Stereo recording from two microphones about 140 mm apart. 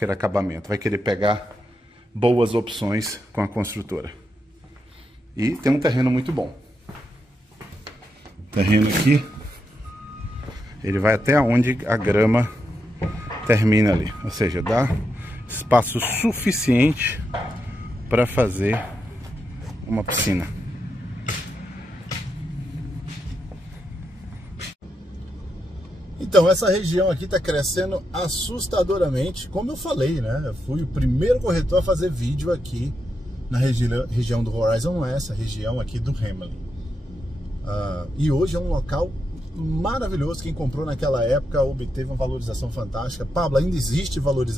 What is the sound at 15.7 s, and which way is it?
A man's voice, 15° right (ahead or behind).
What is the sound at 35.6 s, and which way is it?
Speech, centre (ahead or behind).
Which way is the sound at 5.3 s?
20° right (ahead or behind).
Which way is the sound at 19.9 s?
10° right (ahead or behind).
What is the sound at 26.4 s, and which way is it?
Speech, centre (ahead or behind).